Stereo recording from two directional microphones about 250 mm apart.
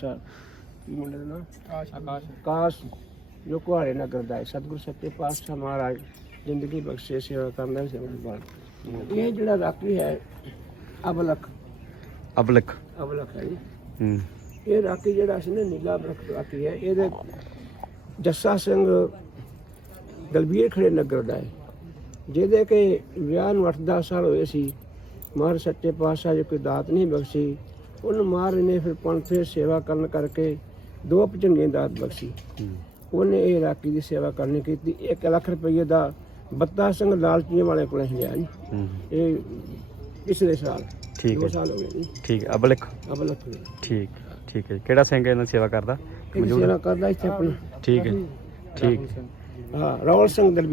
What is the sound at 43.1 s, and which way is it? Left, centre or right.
Speech, centre.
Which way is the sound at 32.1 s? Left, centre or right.
Left.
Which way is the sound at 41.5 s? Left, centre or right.
Right.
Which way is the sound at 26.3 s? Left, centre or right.
Centre.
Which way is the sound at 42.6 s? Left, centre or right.
Centre.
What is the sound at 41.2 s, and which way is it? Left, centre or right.
Speech, centre.